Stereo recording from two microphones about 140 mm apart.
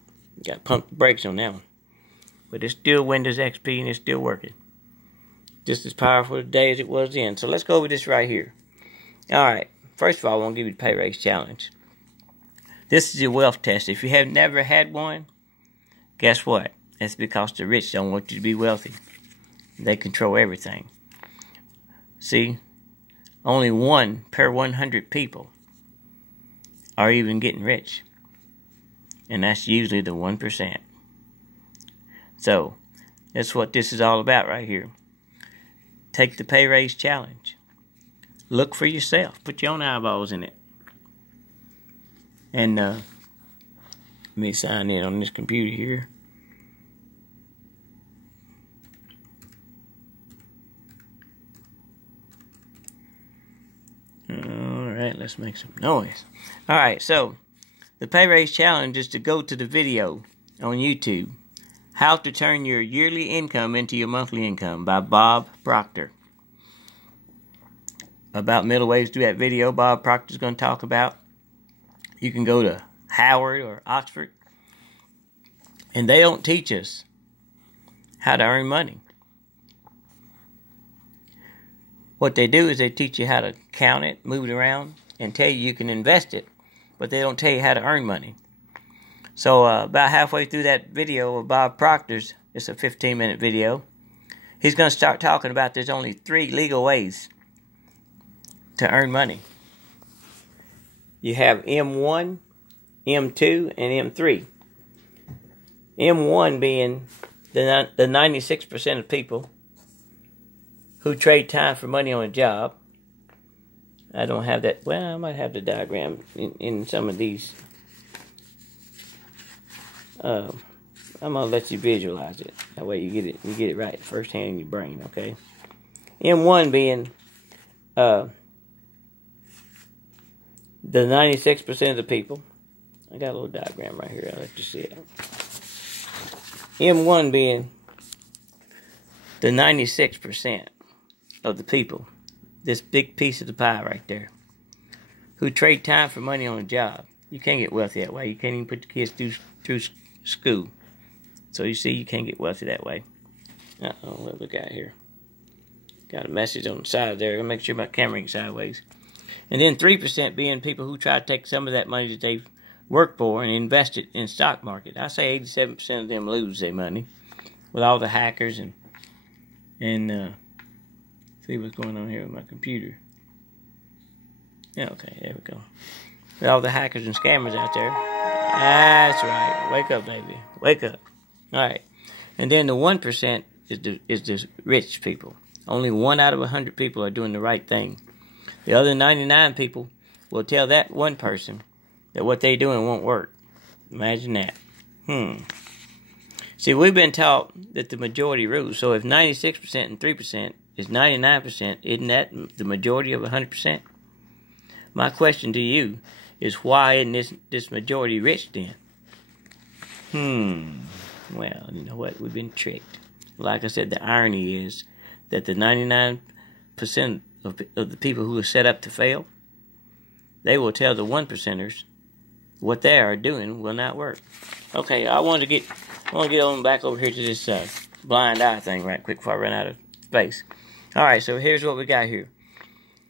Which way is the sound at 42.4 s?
20° right (ahead or behind).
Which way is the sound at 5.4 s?
35° right (ahead or behind).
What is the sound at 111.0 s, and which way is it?
Speech, 15° right (ahead or behind).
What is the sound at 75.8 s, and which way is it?
Speech, 30° right (ahead or behind).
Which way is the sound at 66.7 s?
30° right (ahead or behind).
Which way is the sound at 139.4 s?
35° right (ahead or behind).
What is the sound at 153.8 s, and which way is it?
Speech, 35° right (ahead or behind).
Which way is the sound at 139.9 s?
35° right (ahead or behind).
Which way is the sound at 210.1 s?
40° right (ahead or behind).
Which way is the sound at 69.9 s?
20° right (ahead or behind).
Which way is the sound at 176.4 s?
25° right (ahead or behind).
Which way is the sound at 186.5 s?
30° right (ahead or behind).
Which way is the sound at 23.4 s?
25° right (ahead or behind).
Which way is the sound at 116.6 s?
25° right (ahead or behind).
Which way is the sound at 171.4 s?
40° right (ahead or behind).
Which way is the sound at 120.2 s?
15° right (ahead or behind).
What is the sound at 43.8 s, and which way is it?
Speech, 35° right (ahead or behind).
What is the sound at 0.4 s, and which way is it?
Speech, 40° right (ahead or behind).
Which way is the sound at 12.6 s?
20° right (ahead or behind).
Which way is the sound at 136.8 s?
35° right (ahead or behind).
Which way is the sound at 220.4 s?
30° right (ahead or behind).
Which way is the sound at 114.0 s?
10° right (ahead or behind).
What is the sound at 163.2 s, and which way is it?
Speech, 30° right (ahead or behind).